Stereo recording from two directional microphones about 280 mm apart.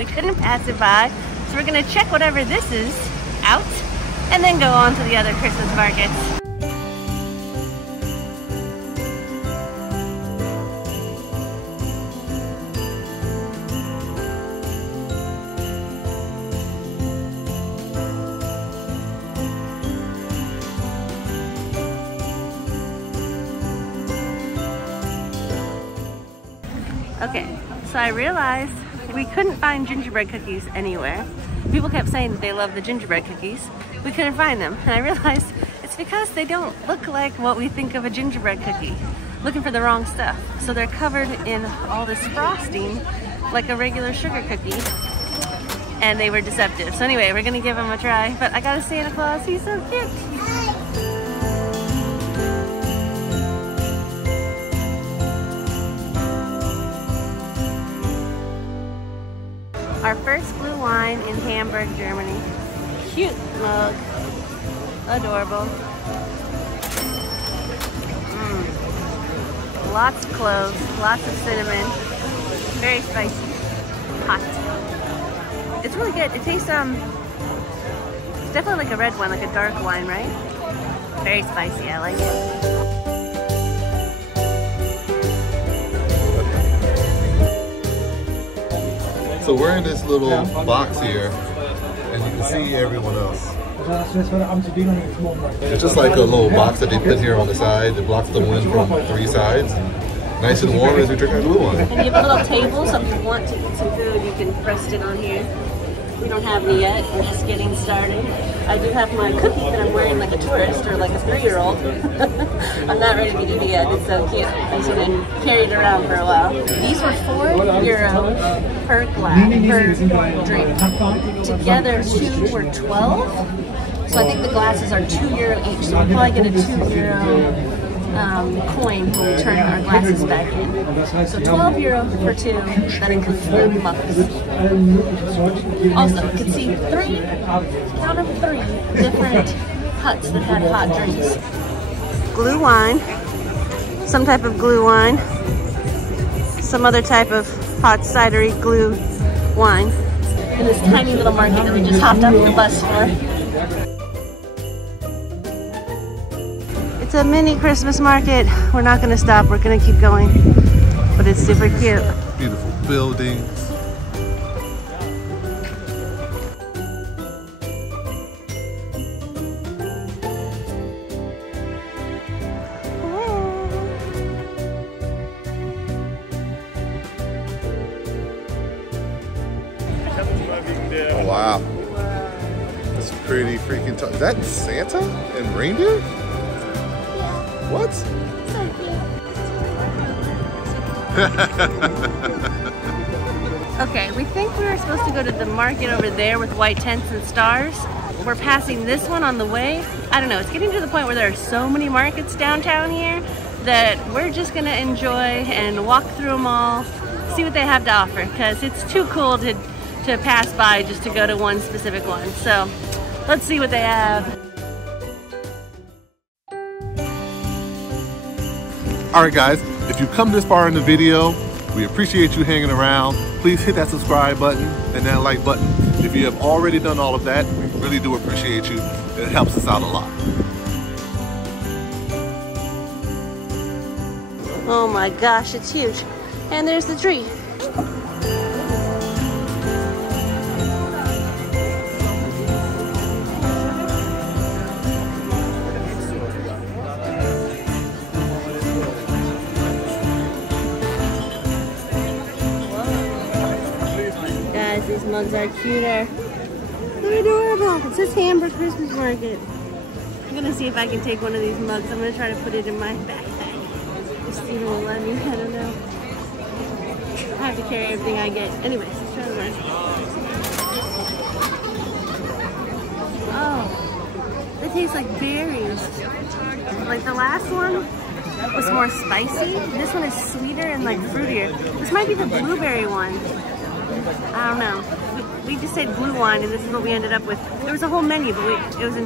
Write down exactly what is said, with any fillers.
We couldn't pass it by, so we're gonna check whatever this is out and then go on to the other Christmas markets. Okay, so I realized we couldn't find gingerbread cookies anywhere. People kept saying that they love the gingerbread cookies. We couldn't find them, and I realized it's because they don't look like what we think of a gingerbread cookie. Looking for the wrong stuff. So they're covered in all this frosting like a regular sugar cookie, and they were deceptive. So anyway, we're gonna give them a try, but I got a Santa Claus, he's so cute. Our first blue wine in Hamburg, Germany. Cute mug. Adorable. Mm. Lots of cloves, lots of cinnamon. Very spicy. Hot. It's really good. It tastes, um, it's definitely like a red wine, like a dark wine, right? Very spicy, I like it. So we're in this little box here, and you can see everyone else. It's just like a little box that they put here on the side that blocks the wind from three sides. Nice and warm as we drink our blue wine. And you have a little table, so if you want to eat some food, you can rest it on here. We don't have any yet, we're just getting started. I do have my cookie that I'm wearing like a tourist or like a three-year-old. I'm not ready to eat it yet, it's so cute. I've been carried around for a while. These were four euros per glass, per drink. Together, two were twelve. So I think the glasses are two euro each, so we'll probably get a two euro Um, coin when we turn our glasses back in. So twelve euro for two, that includes the mugs. Also, you can see three, count of three different huts that had hot drinks. Glue wine, some type of glue wine, some other type of hot cidery glue wine. In this tiny little market that we just hopped off the bus for. It's a mini Christmas market. We're not gonna stop, we're gonna keep going. But it's super cute. Beautiful buildings. Oh wow. That's pretty freaking tough. Is that Santa and reindeer? What? So cute. Okay, we think we were supposed to go to the market over there with white tents and stars. We're passing this one on the way. I don't know, it's getting to the point where there are so many markets downtown here that we're just gonna enjoy and walk through them all, see what they have to offer, because it's too cool to, to pass by just to go to one specific one. So let's see what they have. Alright guys, if you've come this far in the video, we appreciate you hanging around. Please hit that subscribe button and that like button. If you have already done all of that, we really do appreciate you. It helps us out a lot. Oh my gosh, it's huge. And there's the tree. These mugs are cuter. They're adorable. It says Hamburg Christmas Market. I'm gonna see if I can take one of these mugs. I'm gonna try to put it in my backpack. If Steven will let me, I don't know. I have to carry everything I get. Anyways, let's try to work. Oh, it tastes like berries. Like the last one was more spicy. This one is sweeter and like fruitier. This might be the blueberry one. I don't know. We, we just said blue wine, and this is what we ended up with. There was a whole menu, but we, it was in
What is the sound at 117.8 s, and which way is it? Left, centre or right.
Speech, centre.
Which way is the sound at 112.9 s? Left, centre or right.
Centre.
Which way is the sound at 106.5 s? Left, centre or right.
Centre.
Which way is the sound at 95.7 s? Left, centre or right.
Centre.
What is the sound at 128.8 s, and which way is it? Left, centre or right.
Speech, centre.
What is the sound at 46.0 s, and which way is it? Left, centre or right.
Speech, centre.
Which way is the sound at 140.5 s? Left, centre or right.
Centre.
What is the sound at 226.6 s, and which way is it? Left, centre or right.
Speech, centre.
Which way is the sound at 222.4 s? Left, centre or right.
Centre.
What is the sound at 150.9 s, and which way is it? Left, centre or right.
Speech, centre.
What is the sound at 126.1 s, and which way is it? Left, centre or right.
Speech, centre.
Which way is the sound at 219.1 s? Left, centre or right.
Centre.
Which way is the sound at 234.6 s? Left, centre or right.
Left.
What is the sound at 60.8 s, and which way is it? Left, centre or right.
Speech, centre.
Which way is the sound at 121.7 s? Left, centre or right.
Centre.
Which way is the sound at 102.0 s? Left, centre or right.
Centre.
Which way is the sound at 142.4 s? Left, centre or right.
Centre.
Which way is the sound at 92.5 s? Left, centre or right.
Centre.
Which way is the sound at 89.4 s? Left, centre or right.
Centre.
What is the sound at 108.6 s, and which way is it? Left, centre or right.
Speech, centre.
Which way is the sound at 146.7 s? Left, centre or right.
Centre.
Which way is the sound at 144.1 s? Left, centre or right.
Centre.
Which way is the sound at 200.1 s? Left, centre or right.
Centre.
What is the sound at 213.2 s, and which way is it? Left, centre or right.
Speech, centre.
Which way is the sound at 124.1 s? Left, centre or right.
Centre.